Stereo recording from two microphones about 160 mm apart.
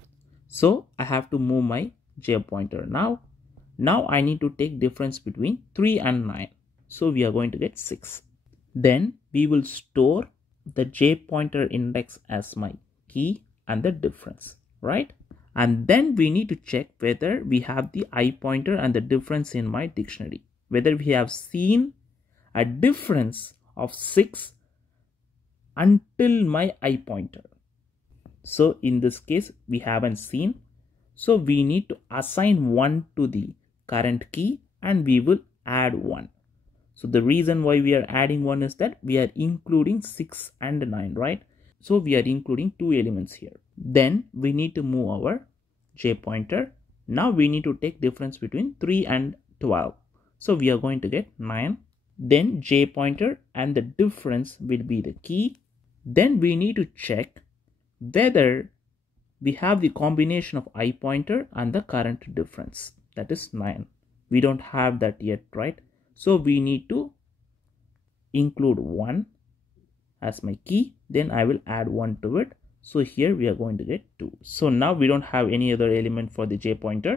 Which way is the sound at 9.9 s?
10° left (ahead or behind).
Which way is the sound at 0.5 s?
15° left (ahead or behind).